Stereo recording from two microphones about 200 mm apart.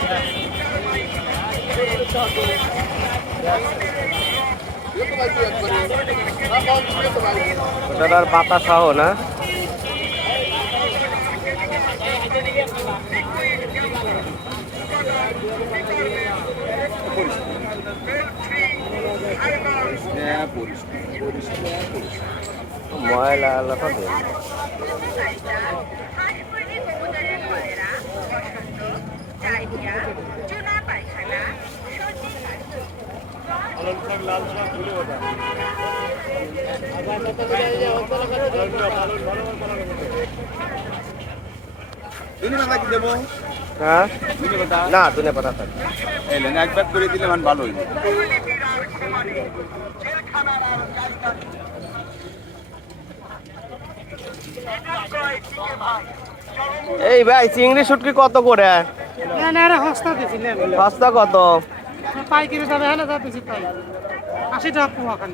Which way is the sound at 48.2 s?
45° right (ahead or behind).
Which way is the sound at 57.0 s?
10° left (ahead or behind).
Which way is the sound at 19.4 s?
50° right (ahead or behind).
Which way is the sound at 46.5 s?
5° left (ahead or behind).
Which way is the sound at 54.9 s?
10° left (ahead or behind).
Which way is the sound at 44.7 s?
10° left (ahead or behind).